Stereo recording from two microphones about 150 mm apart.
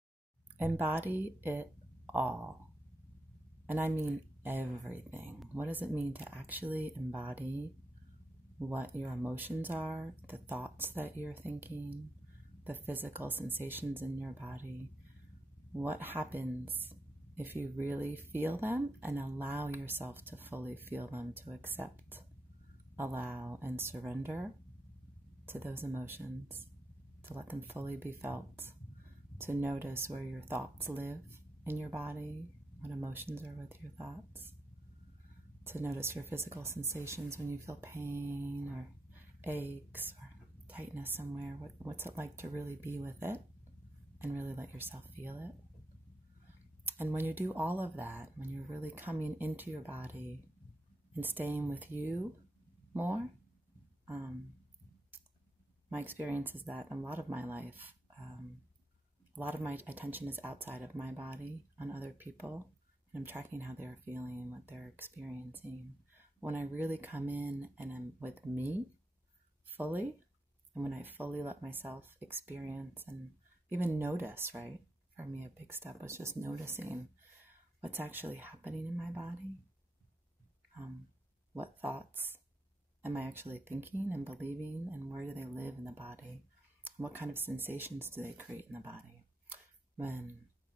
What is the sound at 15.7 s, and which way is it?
Speech, 15° right (ahead or behind).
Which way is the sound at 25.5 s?
15° right (ahead or behind).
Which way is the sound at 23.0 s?
15° right (ahead or behind).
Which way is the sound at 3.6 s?
10° right (ahead or behind).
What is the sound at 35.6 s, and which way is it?
Speech, 15° right (ahead or behind).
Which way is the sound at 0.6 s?
15° right (ahead or behind).